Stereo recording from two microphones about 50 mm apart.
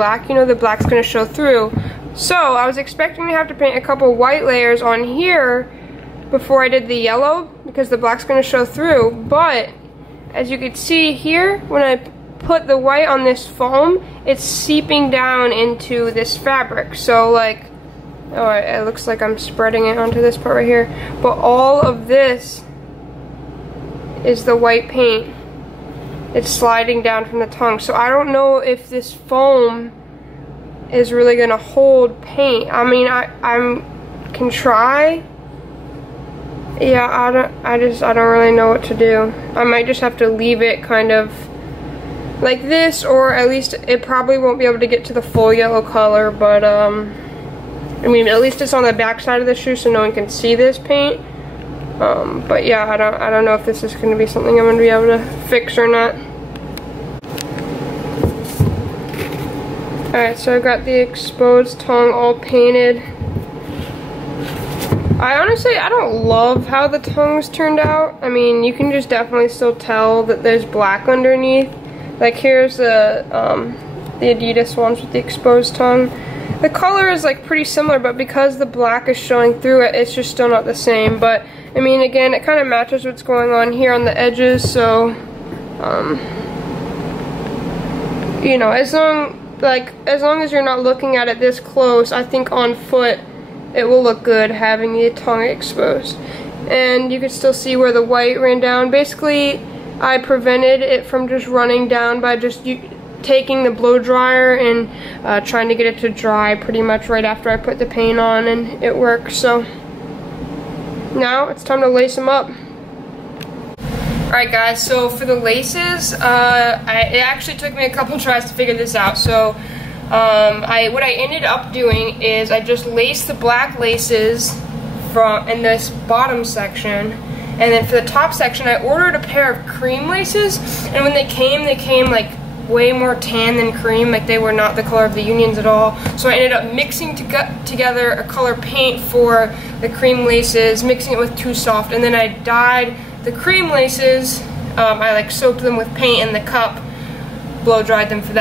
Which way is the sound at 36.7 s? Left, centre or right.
Centre.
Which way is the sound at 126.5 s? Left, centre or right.
Centre.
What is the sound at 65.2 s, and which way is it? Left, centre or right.
A woman's voice, centre.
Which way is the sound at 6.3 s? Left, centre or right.
Left.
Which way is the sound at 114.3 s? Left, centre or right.
Centre.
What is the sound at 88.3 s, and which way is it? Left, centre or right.
Speech, centre.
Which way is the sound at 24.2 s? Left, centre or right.
Centre.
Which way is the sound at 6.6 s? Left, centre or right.
Centre.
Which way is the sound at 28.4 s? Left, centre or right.
Left.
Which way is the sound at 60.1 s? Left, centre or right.
Centre.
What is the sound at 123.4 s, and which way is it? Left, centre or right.
A woman's voice, centre.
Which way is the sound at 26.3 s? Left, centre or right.
Centre.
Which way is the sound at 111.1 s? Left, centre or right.
Centre.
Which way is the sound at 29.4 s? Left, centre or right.
Centre.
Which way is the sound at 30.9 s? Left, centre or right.
Centre.